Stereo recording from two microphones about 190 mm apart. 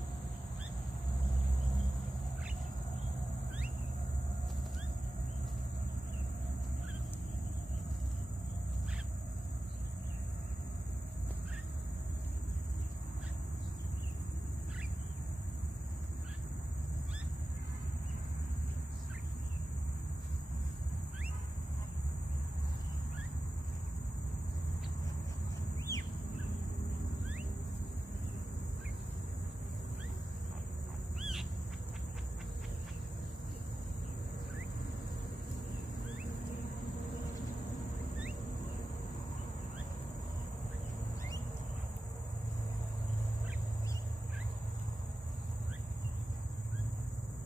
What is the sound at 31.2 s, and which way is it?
Bird, centre (ahead or behind).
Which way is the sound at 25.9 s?
15° left (ahead or behind).